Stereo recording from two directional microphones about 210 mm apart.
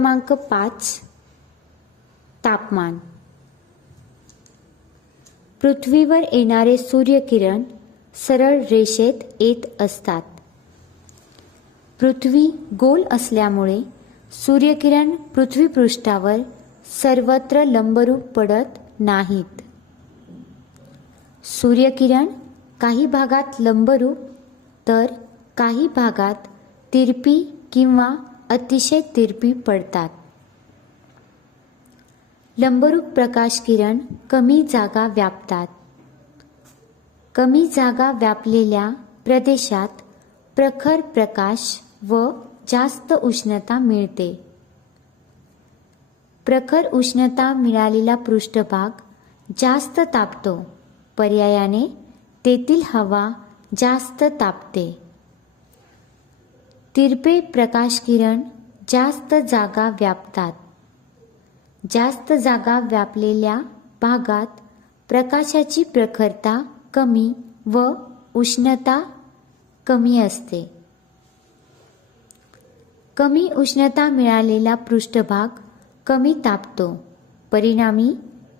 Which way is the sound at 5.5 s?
45° left (ahead or behind).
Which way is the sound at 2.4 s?
45° left (ahead or behind).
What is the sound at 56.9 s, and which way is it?
Speech, 45° left (ahead or behind).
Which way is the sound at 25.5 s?
45° left (ahead or behind).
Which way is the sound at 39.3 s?
45° left (ahead or behind).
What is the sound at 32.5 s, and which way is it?
A woman's voice, 45° left (ahead or behind).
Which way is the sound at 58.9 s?
45° left (ahead or behind).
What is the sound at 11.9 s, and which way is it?
A woman's voice, 45° left (ahead or behind).